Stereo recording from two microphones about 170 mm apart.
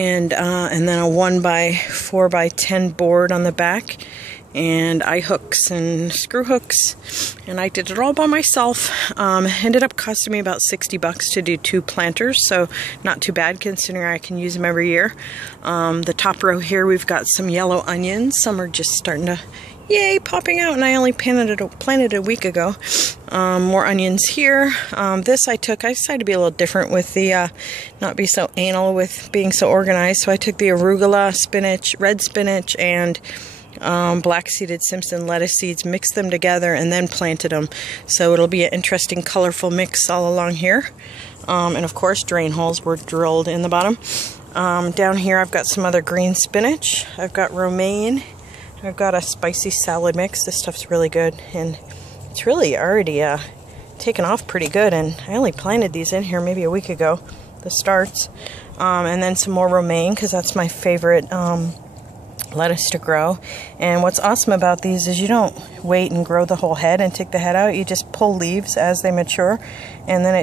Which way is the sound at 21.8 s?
15° left (ahead or behind).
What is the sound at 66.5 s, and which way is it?
Speech, 5° left (ahead or behind).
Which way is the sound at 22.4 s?
Centre (ahead or behind).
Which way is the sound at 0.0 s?
10° left (ahead or behind).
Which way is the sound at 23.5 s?
5° left (ahead or behind).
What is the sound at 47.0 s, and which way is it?
Speech, centre (ahead or behind).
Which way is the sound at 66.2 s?
10° right (ahead or behind).